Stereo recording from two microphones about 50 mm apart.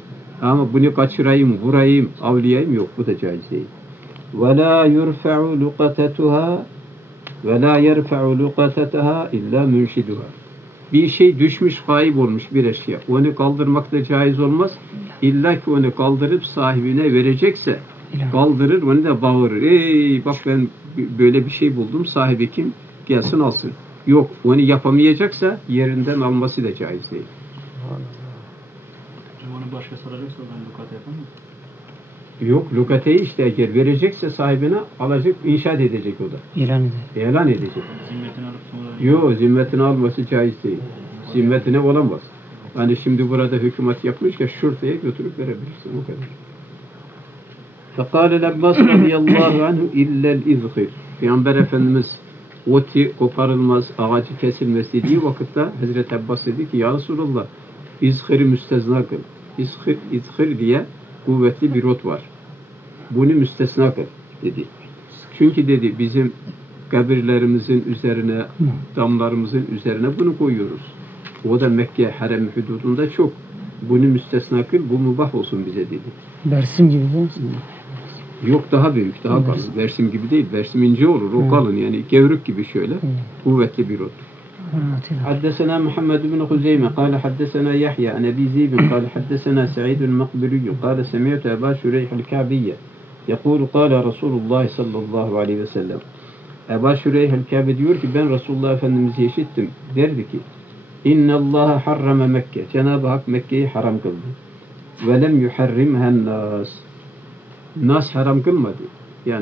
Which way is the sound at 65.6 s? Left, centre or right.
Right.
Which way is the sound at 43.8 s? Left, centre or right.
Right.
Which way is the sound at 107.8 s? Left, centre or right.
Right.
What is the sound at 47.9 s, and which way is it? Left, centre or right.
A man's voice, right.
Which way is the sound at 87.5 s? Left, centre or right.
Right.